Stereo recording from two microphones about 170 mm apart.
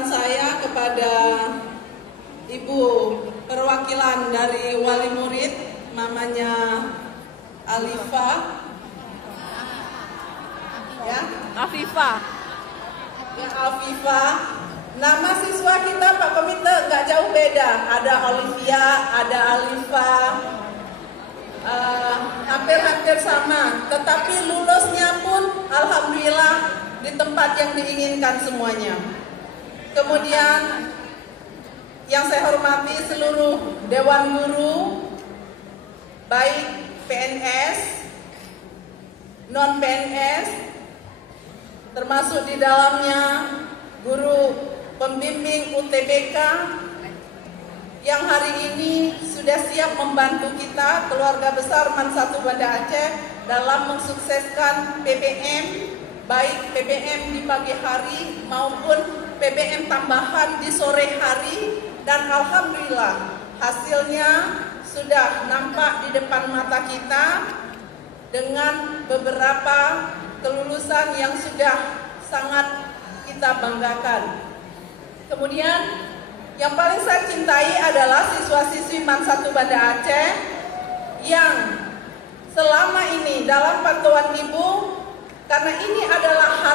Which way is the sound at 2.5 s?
65° left (ahead or behind).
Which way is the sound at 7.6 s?
50° left (ahead or behind).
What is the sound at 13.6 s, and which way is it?
A woman's voice, 25° left (ahead or behind).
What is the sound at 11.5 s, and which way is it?
Music, 5° left (ahead or behind).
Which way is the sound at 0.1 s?
55° left (ahead or behind).